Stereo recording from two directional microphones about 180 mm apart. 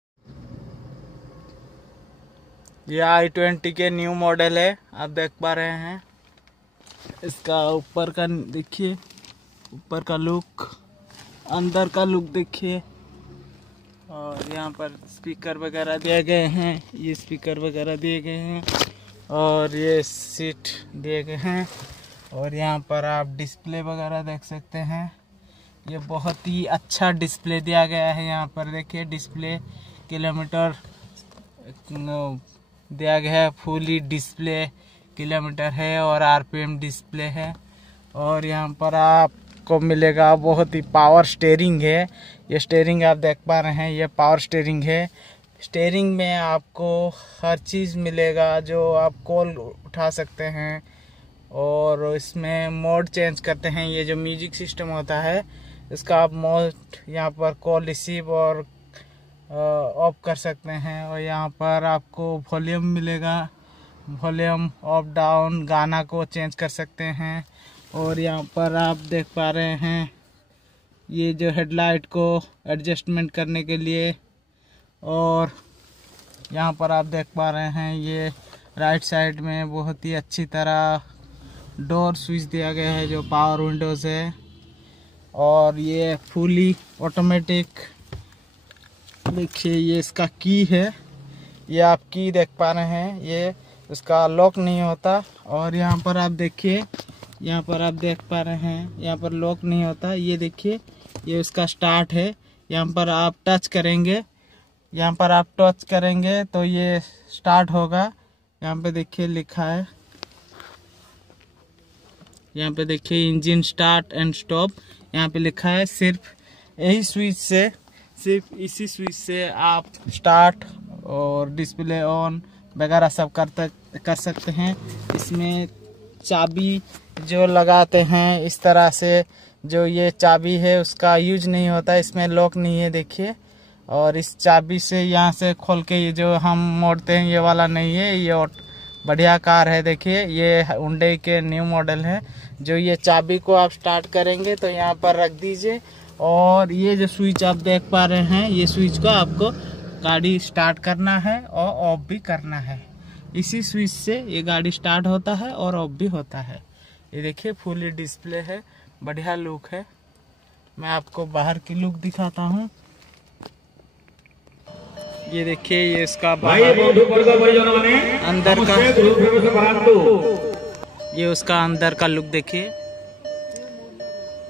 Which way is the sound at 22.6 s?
5° left (ahead or behind).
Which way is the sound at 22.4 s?
10° right (ahead or behind).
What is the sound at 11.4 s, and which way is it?
Speech, 30° left (ahead or behind).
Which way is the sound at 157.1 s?
15° right (ahead or behind).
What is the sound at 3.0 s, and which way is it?
Speech, 15° right (ahead or behind).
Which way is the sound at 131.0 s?
15° right (ahead or behind).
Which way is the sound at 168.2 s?
10° left (ahead or behind).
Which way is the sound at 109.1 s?
5° right (ahead or behind).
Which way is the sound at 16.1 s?
55° left (ahead or behind).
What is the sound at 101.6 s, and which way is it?
Speech, 10° right (ahead or behind).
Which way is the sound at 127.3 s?
15° right (ahead or behind).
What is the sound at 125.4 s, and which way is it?
Speech, 30° left (ahead or behind).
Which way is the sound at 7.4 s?
20° left (ahead or behind).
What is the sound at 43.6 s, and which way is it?
Speech, 5° right (ahead or behind).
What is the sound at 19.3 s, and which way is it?
Speech, 20° left (ahead or behind).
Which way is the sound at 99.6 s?
20° left (ahead or behind).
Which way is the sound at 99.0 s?
30° left (ahead or behind).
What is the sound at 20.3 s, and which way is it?
Speech, 5° right (ahead or behind).